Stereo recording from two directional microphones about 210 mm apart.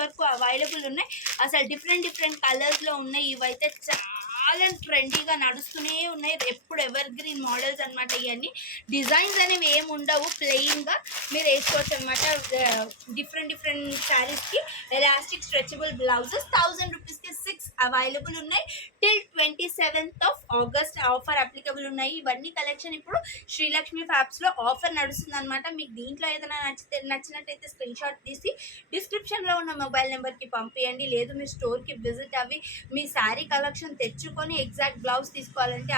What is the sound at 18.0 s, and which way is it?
A woman's voice, 20° left (ahead or behind).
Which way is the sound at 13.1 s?
35° left (ahead or behind).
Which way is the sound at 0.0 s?
35° left (ahead or behind).